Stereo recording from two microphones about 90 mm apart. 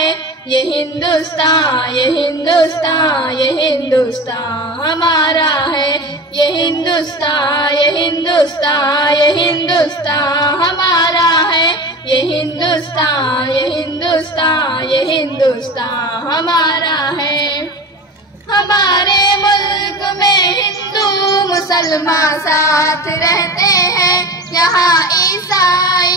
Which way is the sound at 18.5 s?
50° left (ahead or behind).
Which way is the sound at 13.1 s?
50° left (ahead or behind).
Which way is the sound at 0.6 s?
55° left (ahead or behind).